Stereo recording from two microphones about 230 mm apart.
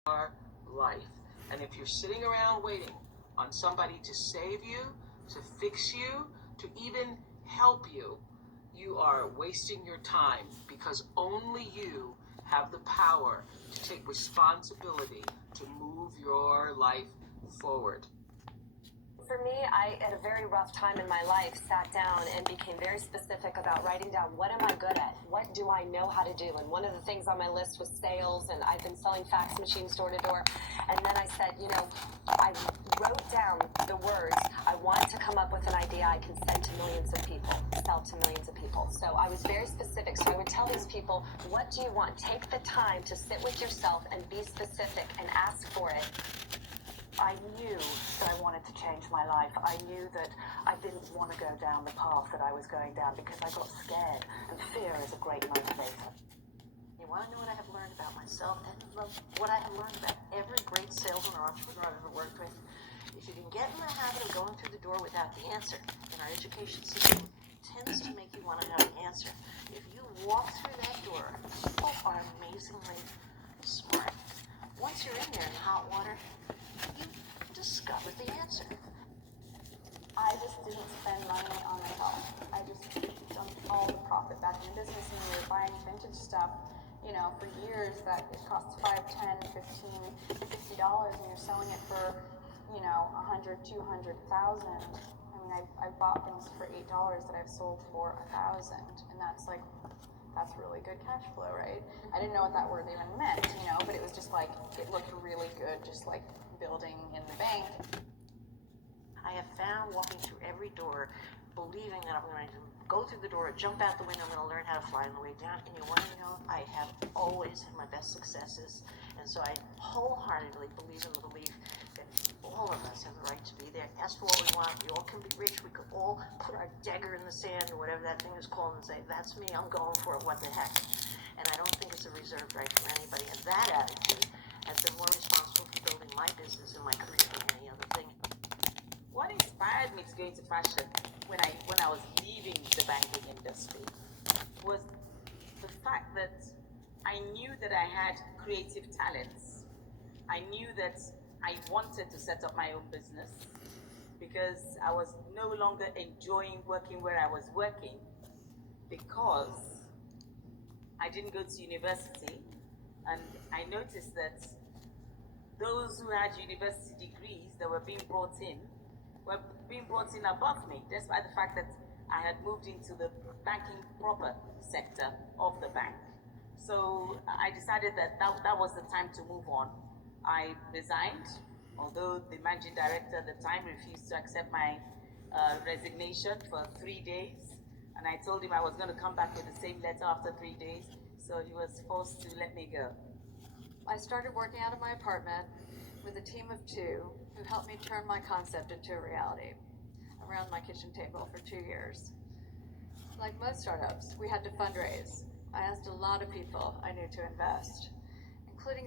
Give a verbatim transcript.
your life. And if you're sitting around waiting on somebody to save you, to fix you, to even help you, you are wasting your time, because only you have the power to take responsibility to move your life forward. For me, I, at a very rough time in my life, sat down and became very specific about writing down, what am I good at? What do I know how to do? And one of the things on my list was sales, and I've been selling fax machines door to door. And then I said, you know, I wrote down the words, I want to come up with an idea I can send to millions of people, sell to millions of people. So I was very specific. So I would tell these people, what do you want? Take the time to sit with yourself and be specific and ask for it. I knew that I wanted to change my life. I knew that I didn't want to go down the path that I was going down because I got scared, and fear is a great motivator. You want to know what I have learned about myself and what I have learned about every great salesman or entrepreneur I've ever worked with? If you can get in the habit of going through the door without the answer, in our education system, it tends to make you want to have an answer. If you walk through that door, people are amazingly smart. Once you're in there in hot water, you discover the answer. I just didn't spend money on my health. I just dumped all the profit back in the business, and we were buying vintage stuff, you know, for years that it costs five, ten, fifteen, fifty dollars, and you're selling it for, you know, a hundred, two hundred thousand. I mean, I I bought things for eight dollars that I've sold for a thousand, and that's like, that's really good cash flow, right? I didn't know what that word even meant, you know, but it was just like, it looked really good, just like building in the bank. I have found walking through every door, believing that I'm going to go through the door, jump out the window, I'm going to learn how to fly on the way down. And you want to know, I have always had my best successes. And so I wholeheartedly believe in the belief that all of us have the right to be there. Ask for what we want. We all can be rich. We could all put our dagger in the sand, or whatever that thing is called, and say, that's me, I'm going for it, what the heck. And I don't think it's a reserved right for anybody. And that attitude has been more responsible for building my business and my career than any other thing. What inspired me to go into fashion when I when I was leaving the banking industry was the fact that I knew that I had creative talents. I knew that I wanted to set up my own business because I was no longer enjoying working where I was working because I didn't go to university, and I noticed that those who had university degrees that were being brought in were being brought in above me, despite the fact that I had moved into the banking proper sector of the bank. So I decided that that, that was the time to move on. I resigned, although the managing director at the time refused to accept my uh, resignation for three days. And I told him I was going to come back with the same letter after three days. So he was forced to let me go. I started working out of my apartment with a team of two who helped me turn my concept into a reality around my kitchen table for two years. Like most startups, we had to fundraise. I asked a lot of people I knew to invest, including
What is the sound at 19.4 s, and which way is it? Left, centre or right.
Speech, left.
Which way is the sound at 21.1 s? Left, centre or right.
Left.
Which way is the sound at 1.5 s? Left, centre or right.
Left.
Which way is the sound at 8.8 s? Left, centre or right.
Left.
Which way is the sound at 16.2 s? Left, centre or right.
Left.